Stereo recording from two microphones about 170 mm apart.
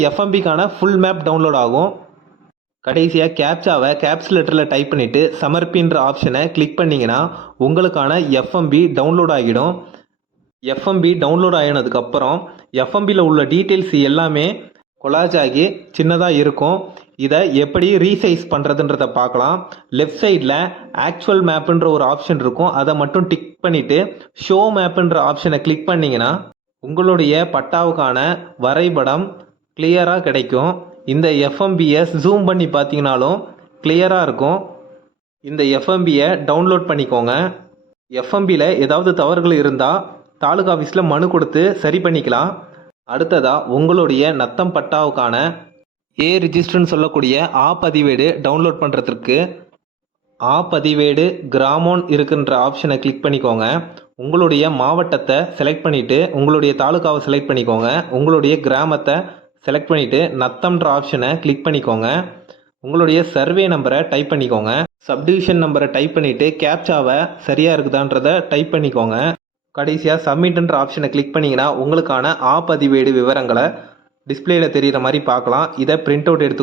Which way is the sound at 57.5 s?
35° right (ahead or behind).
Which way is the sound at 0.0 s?
40° right (ahead or behind).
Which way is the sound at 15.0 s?
45° right (ahead or behind).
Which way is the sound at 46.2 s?
65° right (ahead or behind).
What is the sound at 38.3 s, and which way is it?
A man's voice, 25° right (ahead or behind).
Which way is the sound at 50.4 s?
40° right (ahead or behind).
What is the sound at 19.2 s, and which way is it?
A man's voice, 40° right (ahead or behind).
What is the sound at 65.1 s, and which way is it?
Speech, 45° right (ahead or behind).